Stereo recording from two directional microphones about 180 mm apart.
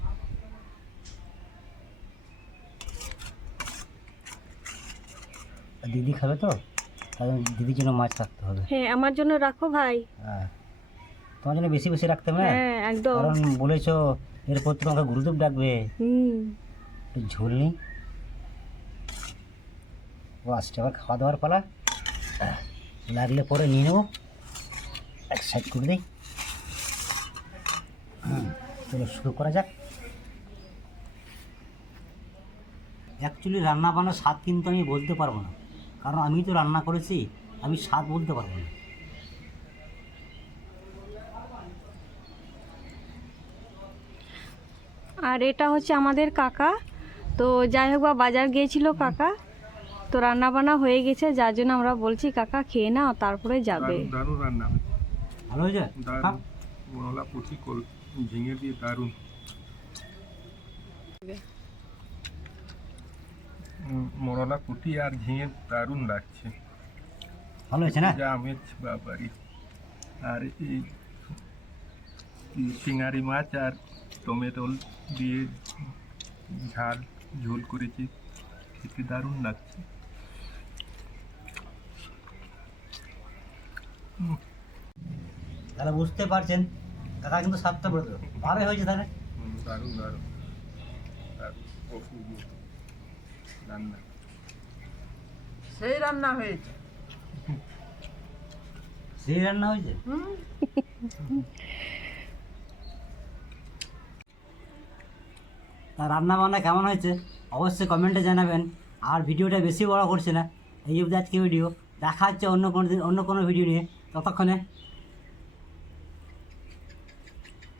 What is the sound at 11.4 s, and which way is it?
Speech, 30° left (ahead or behind).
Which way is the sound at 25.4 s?
45° left (ahead or behind).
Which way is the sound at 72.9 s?
5° left (ahead or behind).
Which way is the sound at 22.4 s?
40° left (ahead or behind).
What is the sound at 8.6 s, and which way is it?
A woman's voice, 5° right (ahead or behind).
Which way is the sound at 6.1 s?
25° left (ahead or behind).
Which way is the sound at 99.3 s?
25° left (ahead or behind).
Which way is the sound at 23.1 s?
45° left (ahead or behind).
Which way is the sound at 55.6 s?
20° left (ahead or behind).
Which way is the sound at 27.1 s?
25° left (ahead or behind).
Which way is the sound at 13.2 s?
35° left (ahead or behind).